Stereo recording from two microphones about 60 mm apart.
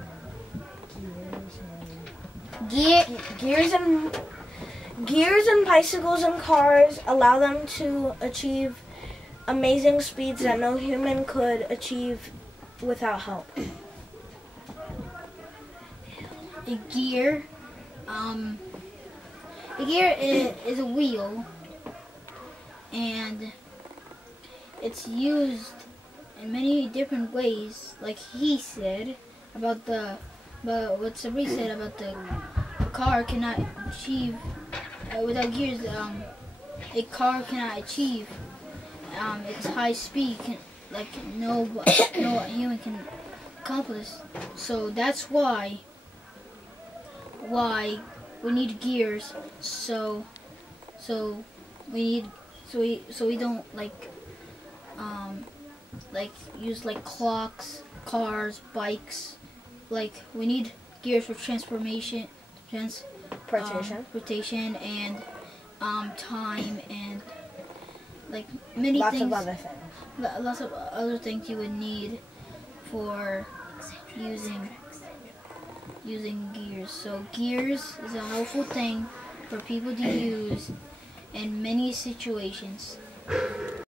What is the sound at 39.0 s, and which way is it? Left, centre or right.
Speech, centre.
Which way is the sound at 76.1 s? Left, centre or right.
Centre.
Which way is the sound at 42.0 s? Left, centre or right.
Left.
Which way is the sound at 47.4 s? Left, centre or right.
Centre.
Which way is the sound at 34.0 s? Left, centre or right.
Centre.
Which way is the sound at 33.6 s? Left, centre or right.
Centre.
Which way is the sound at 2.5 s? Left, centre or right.
Centre.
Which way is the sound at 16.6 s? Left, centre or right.
Centre.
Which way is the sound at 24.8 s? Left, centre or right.
Centre.